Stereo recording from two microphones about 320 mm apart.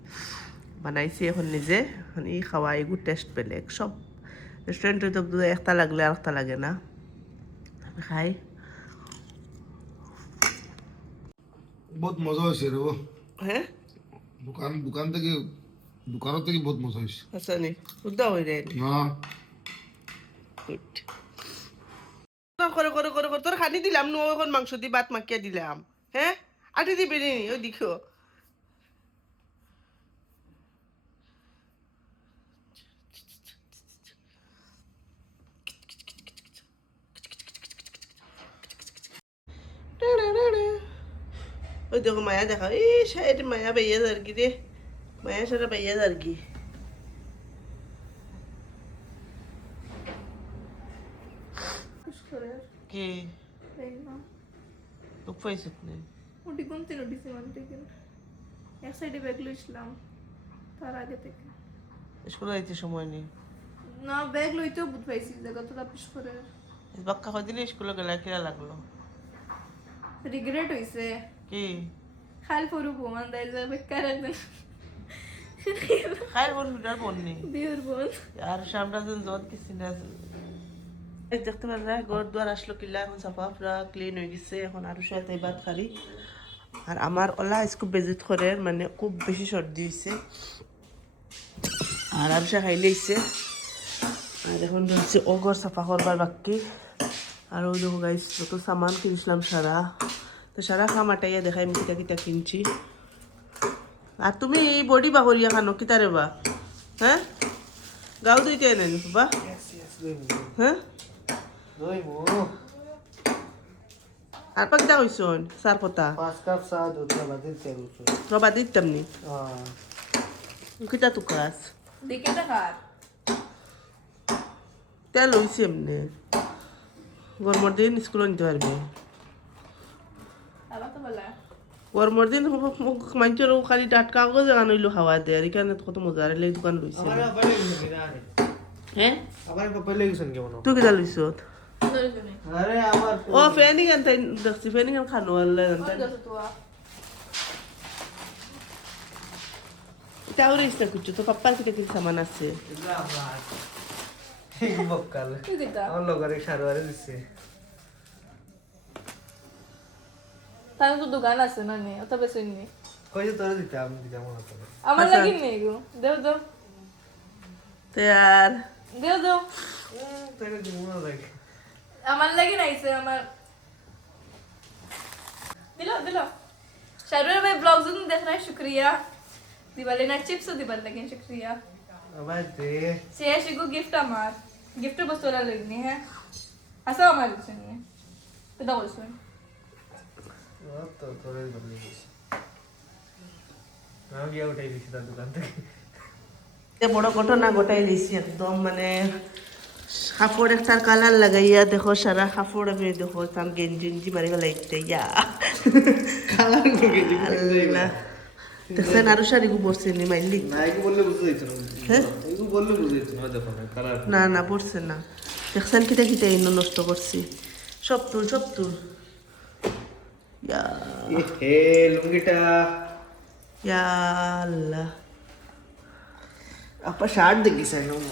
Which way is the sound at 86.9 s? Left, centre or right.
Centre.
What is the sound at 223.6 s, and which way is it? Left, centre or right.
Speech, centre.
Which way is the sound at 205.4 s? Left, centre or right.
Centre.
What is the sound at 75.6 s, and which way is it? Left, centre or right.
A woman's voice, centre.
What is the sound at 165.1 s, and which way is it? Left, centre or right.
A woman's voice, centre.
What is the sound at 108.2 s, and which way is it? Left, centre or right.
Speech, centre.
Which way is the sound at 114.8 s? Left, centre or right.
Centre.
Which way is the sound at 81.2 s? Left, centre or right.
Centre.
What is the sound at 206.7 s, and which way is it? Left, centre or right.
A woman's voice, centre.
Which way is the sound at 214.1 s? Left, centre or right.
Centre.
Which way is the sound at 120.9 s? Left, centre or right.
Centre.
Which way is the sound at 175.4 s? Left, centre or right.
Centre.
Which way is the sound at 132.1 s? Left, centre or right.
Centre.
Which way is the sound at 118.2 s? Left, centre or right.
Centre.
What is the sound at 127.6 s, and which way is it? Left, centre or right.
Speech, centre.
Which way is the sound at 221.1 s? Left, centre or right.
Left.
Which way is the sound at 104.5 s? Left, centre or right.
Centre.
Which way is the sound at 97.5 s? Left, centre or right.
Centre.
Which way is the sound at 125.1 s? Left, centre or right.
Centre.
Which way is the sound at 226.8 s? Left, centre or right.
Centre.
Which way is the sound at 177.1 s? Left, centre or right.
Centre.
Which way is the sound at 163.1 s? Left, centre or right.
Centre.